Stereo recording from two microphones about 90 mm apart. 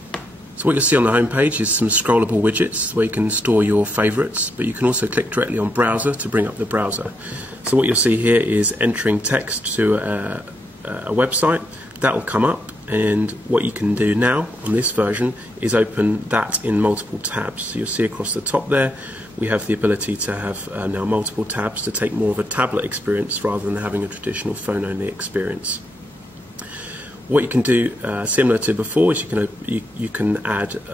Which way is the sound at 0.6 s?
15° right (ahead or behind).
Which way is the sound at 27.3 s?
20° right (ahead or behind).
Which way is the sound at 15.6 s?
20° right (ahead or behind).